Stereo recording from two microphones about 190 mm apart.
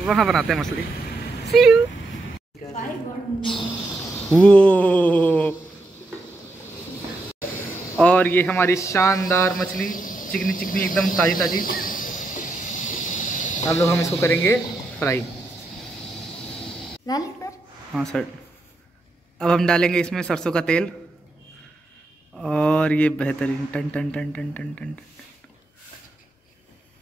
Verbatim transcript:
वहाँ बनाते हैं मछली। See you। वो और ये हमारी शानदार मछली, चिकनी चिकनी एकदम ताजी ताजी। अब लोग हम इसको करेंगे फ्राई। हाँ सर। अब हम डालेंगे इसमें सरसों का तेल और ये बेहतरीन ton ton ton ton ton ton.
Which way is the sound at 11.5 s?
50° left (ahead or behind).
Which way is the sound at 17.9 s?
Centre (ahead or behind).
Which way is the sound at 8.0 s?
5° left (ahead or behind).